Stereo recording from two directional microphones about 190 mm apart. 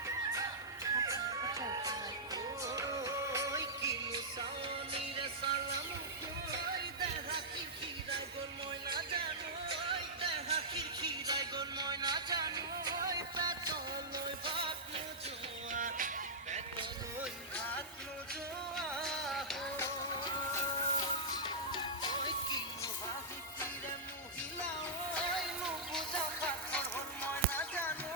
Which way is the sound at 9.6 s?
30° right (ahead or behind).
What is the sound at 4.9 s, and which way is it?
Music, 30° right (ahead or behind).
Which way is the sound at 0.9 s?
15° right (ahead or behind).